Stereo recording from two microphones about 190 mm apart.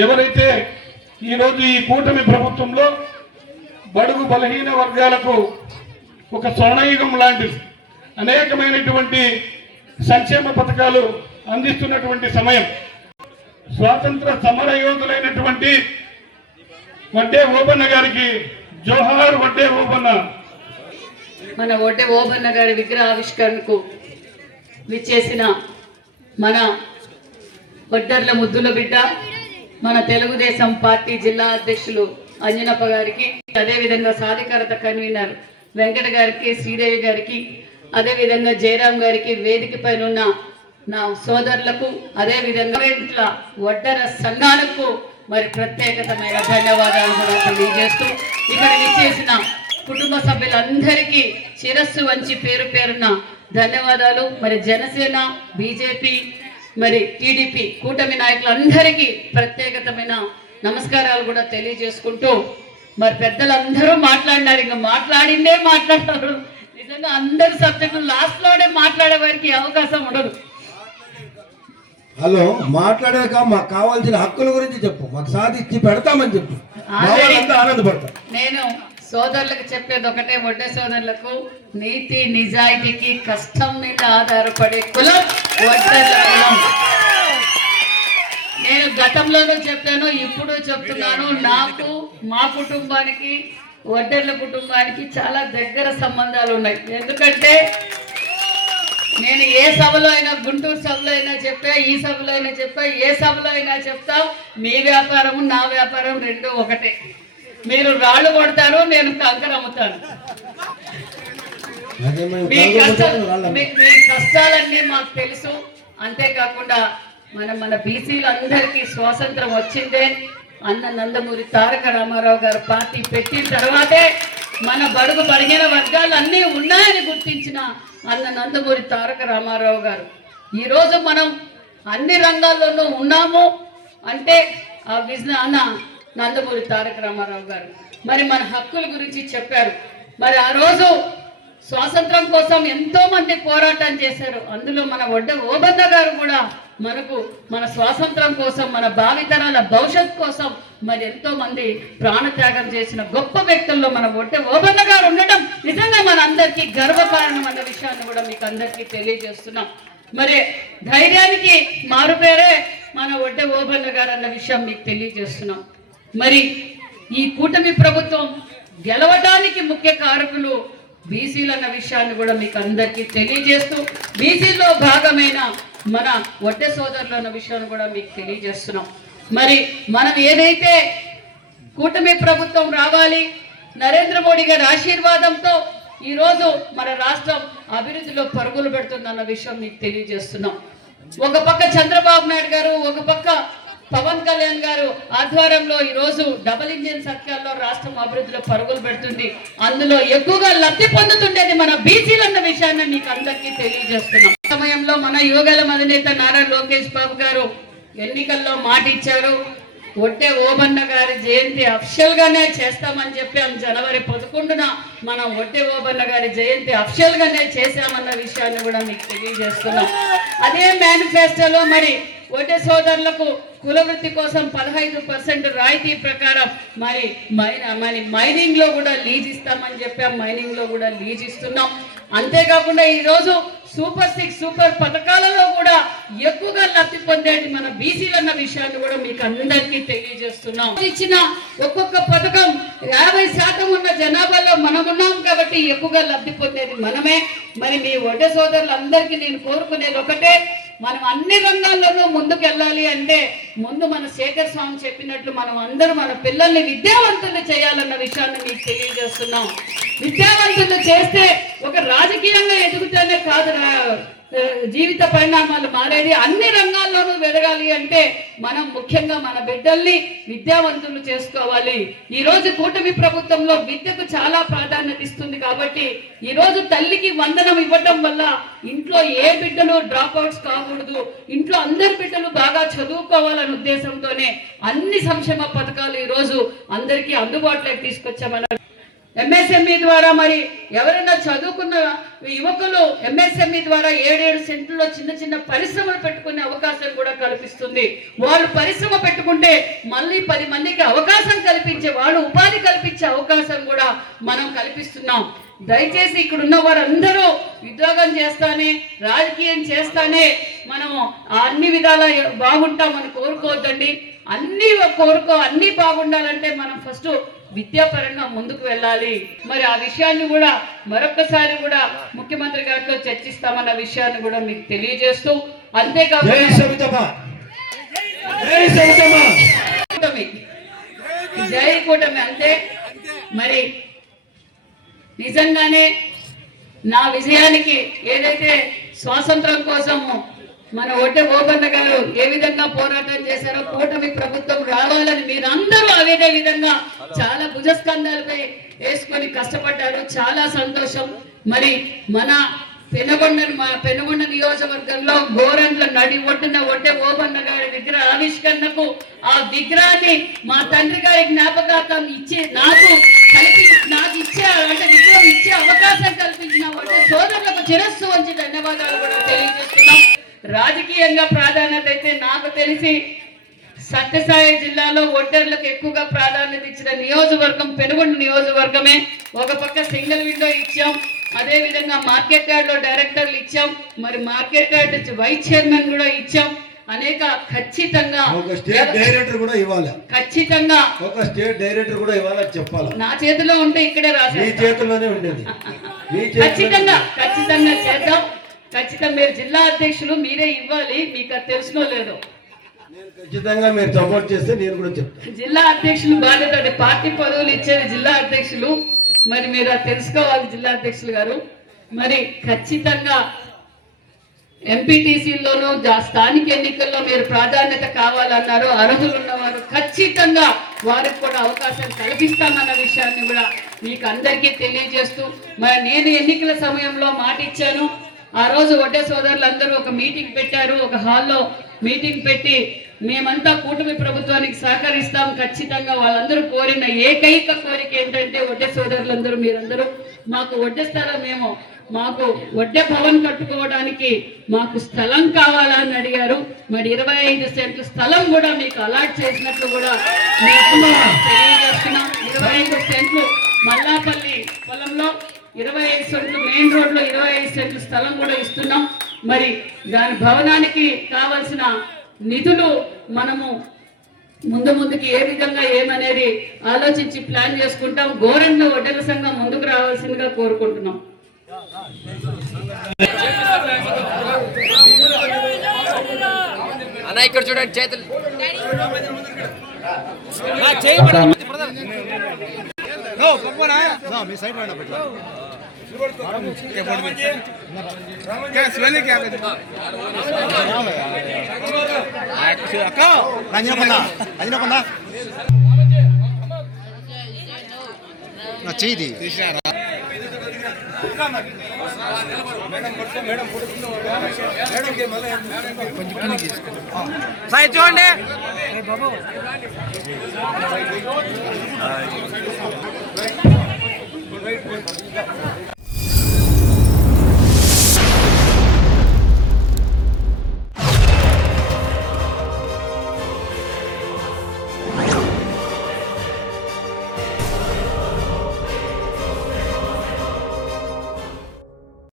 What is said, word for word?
ఎవరైతే ఈరోజు ఈ కూటమి ప్రభుత్వంలో బడుగు బలహీన వర్గాలకు ఒక స్వర్ణయుగం లాంటిది అనేకమైనటువంటి సంక్షేమ పథకాలు అందిస్తున్నటువంటి సమయం, స్వాతంత్ర సమర యోధులైనటువంటి వడ్డే ఓబన్న గారికి జోహార్. వడ్డే ఓబన్న. మన వడ్డే ఓబన్న గారి విగ్రహ ఆవిష్కరణకు విచ్చేసిన మన వడ్డర్ల ముద్దుల బిడ్డ మన తెలుగుదేశం పార్టీ జిల్లా అధ్యక్షులు అంజనప్ప గారికి, అదేవిధంగా సాధికారత కన్వీనర్ వెంకట గారికి, శ్రీదేవి గారికి, అదేవిధంగా జయరాం గారికి, వేదిక పైన ఉన్న నా సోదరులకు, అదేవిధంగా వడ్డర సంఘాలకు మరి ప్రత్యేకతమైన ధన్యవాదాలు కూడా తెలియజేస్తూ ఇక్కడ విచ్చేసిన కుటుంబ సభ్యులందరికీ శిరస్సు వంచి పేరు పేరున్న ధన్యవాదాలు. మరి జనసేన, బీజేపీ, మరి టీడీపీ కూటమి నాయకులందరికీ ప్రత్యేకతమైన నమస్కారాలు కూడా తెలియజేసుకుంటూ మరి పెద్దలందరూ మాట్లాడినారు, ఇంకా మాట్లాడిందే మాట్లాడారు. నిజంగా అందరు సబ్జెక్టులు లాస్ట్ లోనే మాట్లాడే వారికి అవకాశం ఉండదు. హలో, మాట్లాడాక మాకు కావాల్సిన హక్కుల గురించి చెప్పు, మాకు సాధించి పెడతామని చెప్పు, ఆనందపడతాం. నేను సోదరులకు చెప్పేది ఒకటే, వడ్డే సోదరులకు నీతి నిజాయితీకి కష్టం మీద ఆధారపడే కులం వడ్డర్ల కులం. నేను గతంలోనూ చెప్పాను, ఇప్పుడు చెప్తున్నాను, నాకు మా కుటుంబానికి వడ్డర్ల కుటుంబానికి చాలా దగ్గర సంబంధాలు ఉన్నాయి. ఎందుకంటే నేను ఏ సభలో అయినా, గుంటూరు సభలో అయినా చెప్పా, ఈ సభలో అయినా చెప్పా, ఏ సభలో అయినా చెప్తా, మీ వ్యాపారం నా వ్యాపారం రెండు ఒకటే. మీరు రాళ్ళు కొడతారు, నేను కంకర అమ్ముతాను. మీ కష్టాలు మీ కష్టాలన్నీ మాకు తెలుసు. అంతేకాకుండా మనం మన బీసీలందరికీ స్వాతంత్రం వచ్చిందే అన్న నందమూరి తారక రామారావు గారు పార్టీ పెట్టిన తర్వాతే మన బడుగు బలహీన వర్గాలు అన్నీ ఉన్నాయని గుర్తించిన అన్న నందమూరి తారక రామారావు గారు. ఈరోజు మనం అన్ని రంగాల్లోనూ ఉన్నాము అంటే ఆ విజన్ అన్న నందమూరి తారక రామారావు గారు. మరి మన హక్కుల గురించి చెప్పారు. మరి ఆ రోజు స్వాతంత్రం కోసం ఎంతో మంది పోరాటం చేశారు. అందులో మన వడ్డే ఓబన్న గారు కూడా మనకు మన స్వాతంత్రం కోసం, మన భావితరాల భవిష్యత్ కోసం మరి ఎంతో మంది ప్రాణత్యాగం చేసిన గొప్ప వ్యక్తుల్లో మన వడ్డే ఓబన్న గారు ఉండటం నిజంగా మన అందరికీ గర్వకారణం అన్న విషయాన్ని కూడా మీకు అందరికీ తెలియజేస్తున్నాం. మరి ధైర్యానికి మారుపేరే మన వడ్డే ఓబన్న గారు అన్న విషయం మీకు తెలియజేస్తున్నాం. మరి ఈ కూటమి ప్రభుత్వం గెలవడానికి ముఖ్య కారకులు బీసీలు అన్న విషయాన్ని కూడా మీకు అందరికీ తెలియజేస్తూ, బీసీలో భాగమైన మన వడ్డే సోదరులు అన్న విషయాన్ని కూడా మీకు తెలియజేస్తున్నాం. మరి మనం ఏదైతే కూటమి ప్రభుత్వం రావాలి, నరేంద్ర మోడీ గారి ఆశీర్వాదంతో ఈరోజు మన రాష్ట్రం అభివృద్ధిలో పరుగులు పెడుతుందన్న విషయం మీకు తెలియజేస్తున్నాం. ఒక పక్క చంద్రబాబు నాయుడు గారు, ఒక పక్క పవన్ కళ్యాణ్ గారు ఆధ్వర్యంలో ఈరోజు డబుల్ ఇంజిన్ సర్కార్లో రాష్ట్రం అభివృద్ధిలో పరుగులు పెడుతుంది. అందులో ఎక్కువగా లబ్ధి పొందుతుండేది మన బీసీలు అన్న విషయాన్ని మీకు అందరికీ తెలియజేస్తున్నాం. సమయంలో మన యువగల అధినేత నారా లోకేష్ బాబు గారు ఎన్నికల్లో మాట ఇచ్చారు, వడ్డే ఓబన్న గారి జయంతి అఫిషియల్ గానే చేస్తామని చెప్పాం. జనవరి పదకొండున మనం వడ్డే ఓబన్న గారి జయంతి అఫిషియల్ గానే చేశామన్న విషయాన్ని కూడా మీకు తెలియజేస్తున్నాం. అదే మేనిఫెస్టోలో మరి వడ్డే సోదరులకు కులవృత్తి కోసం పదహైదు పర్సెంట్ రాయితీ ప్రకారం మరి మరి మైనింగ్ లో కూడా లీజ్ ఇస్తామని చెప్పాం. మైనింగ్ లో కూడా లీజ్ ఇస్తున్నాం. అంతేకాకుండా ఈరోజు సూపర్ సిక్స్ సూపర్ పథకాలలో కూడా ఎక్కువగా లబ్ధి పొందేది మన బీసీలు అన్న విషయాన్ని కూడా మీకు అందరికీ తెలియజేస్తున్నాం. ఇచ్చిన ఒక్కొక్క పథకం యాభై శాతం ఉన్న జనాభాలో మనం ఉన్నాం కాబట్టి ఎక్కువగా లబ్ధి పొందేది మనమే. మరి మీ వడ్డే సోదరులందరికీ నేను కోరుకునేది ఒకటే, మనం అన్ని రంగాల్లోనూ ముందుకు వెళ్ళాలి అంటే ముందు మన శేఖర్ స్వామి చెప్పినట్లు మనం అందరూ మన పిల్లల్ని విద్యావంతులు చేయాలన్న విషయాన్ని మీకు తెలియజేస్తున్నాం. విద్యావంతులు చేస్తే ఒక రాజకీయంగా ఎదుగుతూనే కాదు జీవిత పరిణామాలు మారేది, అన్ని రంగాల్లోనూ ఎదగాలి అంటే మనం ముఖ్యంగా మన బిడ్డల్ని విద్యావంతులు చేసుకోవాలి. ఈ రోజు కూటమి ప్రభుత్వంలో విద్యకు చాలా ప్రాధాన్యత ఇస్తుంది కాబట్టి ఈ రోజు తల్లికి వందనం ఇవ్వటం వల్ల ఇంట్లో ఏ బిడ్డలు డ్రాప్ అవుట్స్ కాకూడదు, ఇంట్లో అందరి బిడ్డలు బాగా చదువుకోవాలనే ఉద్దేశంతోనే అన్ని సంక్షేమ పథకాలు ఈ రోజు అందరికీ అందుబాటులోకి తీసుకొచ్చామన్నారు. ఎంఎస్ఎంఈ ద్వారా మరి ఎవరైనా చదువుకున్న యువకులు ఎంఎస్ఎంఈ ద్వారా ఏడేడు సెంట్లలో చిన్న చిన్న పరిశ్రమలు పెట్టుకునే అవకాశం కూడా కల్పిస్తుంది. వాళ్ళు పరిశ్రమ పెట్టుకుంటే మళ్ళీ పది మందికి అవకాశం కల్పించే వాళ్ళు ఉపాధి కల్పించే అవకాశం కూడా మనం కల్పిస్తున్నాం. దయచేసి ఇక్కడ ఉన్న వారందరూ ఉద్యోగం చేస్తానే రాజకీయం చేస్తానే మనం అన్ని విధాలా బాగుంటామని కోరుకోవద్దండి. అన్ని కోరుకో అన్ని బాగుండాలంటే మనం ఫస్ట్ విద్యాపరంగా ముందుకు వెళ్ళాలి. మరి ఆ విషయాన్ని కూడా మరొకసారి కూడా ముఖ్యమంత్రి గారితో చర్చిస్తామన్న విషయాన్ని కూడా మీకు తెలియజేస్తూ, అంతేకాకుండా జై కూటమి అంతే. మరి నిజంగానే నా విజయానికి ఏదైతే స్వాతంత్రం కోసము మన ఒట్టె ఓబన్న గారు ఏ విధంగా పోరాటం చేశారో కూటమి ప్రభుత్వం రావాలని మీరందరూ అదే విధంగా చాలా భుజస్కంధాలపై వేసుకొని కష్టపడ్డారు. చాలా సంతోషం. మరి మన పెనుగొండ మా పెనుగొండ నియోజకవర్గంలో గోరంట్ల నడి ఒడ్డున ఒట్టె ఓబన్న గారి విగ్రహ ఆవిష్కరణకు ఆ విగ్రహాన్ని మా తండ్రి గారి జ్ఞాపకార్థం ఇచ్చి నాకు కలిపి నాకు ఇచ్చే అంటే విగ్రహం ఇచ్చే అవకాశం కల్పించిన ఒట్టె సోదరులకు శిరస్సు వంచి ధన్యవాదాలు కూడా తెలియజేస్తున్నాం. రాజకీయంగా ప్రాధాన్యత అయితే నాకు తెలిసి సత్యసాయి జిల్లాలో ఒడ్డర్లకు ఎక్కువగా ప్రాధాన్యత ఇచ్చిన నియోజకవర్గం పెనుగొండ నియోజకవర్గమే. ఒక పక్క సింగిల్ విండో ఇచ్చాం, అదే విధంగా మార్కెట్ యార్డ్లో డైరెక్టర్లు ఇచ్చాం, మరి మార్కెట్ యార్డ్ వైస్ చైర్మన్ కూడా ఇచ్చాం. అనేక ఖచ్చితంగా ఒక స్టేట్ డైరెక్టర్ కూడా ఇవ్వాలి, ఖచ్చితంగా ఒక స్టేట్ డైరెక్టర్ కూడా ఇవ్వాలి చెప్పాలి. నా చేతిలో ఉంటే ఇక్కడే రాసి చేతిలోనే ఉండేది. ఖచ్చితంగా ఖచ్చితంగా చేద్దాం. ఖచ్చితంగా మీరు జిల్లా అధ్యక్షులు మీరే ఇవ్వాలి, మీకు అది తెలుసునో లేదో. ఖచ్చితంగా మీరు సపోర్ట్ చేస్తే నేను కూడా చెప్తాను. జిల్లా అధ్యక్షులు బాధ్యత, అది పార్టీ పదవులు ఇచ్చేది జిల్లా అధ్యక్షులు. మరి మీరు అది తెలుసుకోవాలి జిల్లా అధ్యక్షులు గారు. మరి ఖచ్చితంగా ఎంపీటీసీల్లోనూ స్థానిక ఎన్నికల్లో మీరు ప్రాధాన్యత కావాలన్నారు. అర్హులు ఉన్నవారు ఖచ్చితంగా వారికి కూడా అవకాశం కల్పిస్తామన్న విషయాన్ని కూడా మీకు అందరికీ తెలియజేస్తూ, మరి నేను ఎన్నికల సమయంలో మాట ఇచ్చాను. ఆ రోజు ఒడ్డే సోదరులు అందరూ ఒక మీటింగ్ పెట్టారు, ఒక హాల్లో మీటింగ్ పెట్టి మేమంతా కూటమి ప్రభుత్వానికి సహకరిస్తాం ఖచ్చితంగా. వాళ్ళందరూ కోరిన ఏకైక కోరిక ఏంటంటే ఒడ్డే సోదరులందరూ మీరందరూ మాకు ఒడ్డే స్థలం మేము మాకు ఒడ్డే భవన్ కట్టుకోవడానికి మాకు స్థలం కావాలని అడిగారు. మరి ఇరవై ఐదు సెంట్ల స్థలం కూడా మీకు అలాట్ చేసినట్లు కూడా తెలియజేస్తున్నాం. ఇరవై ఐదు సెంట్లు మల్లాపల్లి పొలంలో, ఇరవై ఐదు సెంట్లు మెయిన్ రోడ్ లో ఇరవై ఐదు సెంట్ల స్థలం కూడా ఇస్తున్నాం. మరి దాని భవనానికి కావలసిన నిధులు మనము ముందు ముందుకి ఏ విధంగా ఏమనేది ఆలోచించి ప్లాన్ చేసుకుంటాం. గోరంట్ల ఒడ్డెల సంఘం ముందుకు రావాల్సిందిగా కోరుకుంటున్నాం. అన్న ఇక్కడ చూడండి చేతులు మీ సైడ్ చేయి సాయి చూడండి బాబు.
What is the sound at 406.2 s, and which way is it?
A woman's voice, 70° left (ahead or behind).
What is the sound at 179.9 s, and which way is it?
A man's voice, 65° left (ahead or behind).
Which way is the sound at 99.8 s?
70° left (ahead or behind).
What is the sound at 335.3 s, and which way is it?
A man's voice, 70° left (ahead or behind).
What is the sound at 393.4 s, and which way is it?
A woman's voice, 70° left (ahead or behind).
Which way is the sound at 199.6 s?
70° left (ahead or behind).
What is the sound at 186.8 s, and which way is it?
A man's voice, 65° left (ahead or behind).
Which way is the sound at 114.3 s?
65° left (ahead or behind).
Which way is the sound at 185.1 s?
65° left (ahead or behind).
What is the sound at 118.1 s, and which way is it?
A man's voice, 70° left (ahead or behind).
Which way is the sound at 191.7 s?
70° left (ahead or behind).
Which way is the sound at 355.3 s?
70° left (ahead or behind).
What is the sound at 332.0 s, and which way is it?
A man's voice, 65° left (ahead or behind).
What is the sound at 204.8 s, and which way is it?
A man's voice, 60° left (ahead or behind).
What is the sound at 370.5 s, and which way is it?
Speech, 65° left (ahead or behind).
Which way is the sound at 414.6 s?
70° left (ahead or behind).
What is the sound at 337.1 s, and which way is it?
A man's voice, 70° left (ahead or behind).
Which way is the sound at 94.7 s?
65° left (ahead or behind).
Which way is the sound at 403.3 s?
65° left (ahead or behind).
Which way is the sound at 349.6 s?
70° left (ahead or behind).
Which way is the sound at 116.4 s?
70° left (ahead or behind).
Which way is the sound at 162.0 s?
70° left (ahead or behind).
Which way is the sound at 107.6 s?
70° left (ahead or behind).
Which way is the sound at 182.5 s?
65° left (ahead or behind).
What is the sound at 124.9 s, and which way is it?
A man's voice, 70° left (ahead or behind).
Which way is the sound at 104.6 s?
70° left (ahead or behind).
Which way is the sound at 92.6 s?
70° left (ahead or behind).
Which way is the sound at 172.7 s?
70° left (ahead or behind).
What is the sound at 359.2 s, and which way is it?
Speech, 70° left (ahead or behind).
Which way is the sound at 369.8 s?
45° left (ahead or behind).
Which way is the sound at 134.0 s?
70° left (ahead or behind).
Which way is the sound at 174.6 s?
65° left (ahead or behind).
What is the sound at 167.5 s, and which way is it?
A man's voice, 70° left (ahead or behind).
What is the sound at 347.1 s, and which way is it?
Speech, 70° left (ahead or behind).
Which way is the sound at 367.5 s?
70° left (ahead or behind).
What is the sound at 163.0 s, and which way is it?
A man's voice, 65° left (ahead or behind).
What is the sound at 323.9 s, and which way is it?
Speech, 55° left (ahead or behind).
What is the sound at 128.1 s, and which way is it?
A man's voice, 70° left (ahead or behind).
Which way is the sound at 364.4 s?
70° left (ahead or behind).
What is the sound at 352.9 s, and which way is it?
Speech, 70° left (ahead or behind).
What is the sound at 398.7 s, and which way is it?
A woman's voice, 65° left (ahead or behind).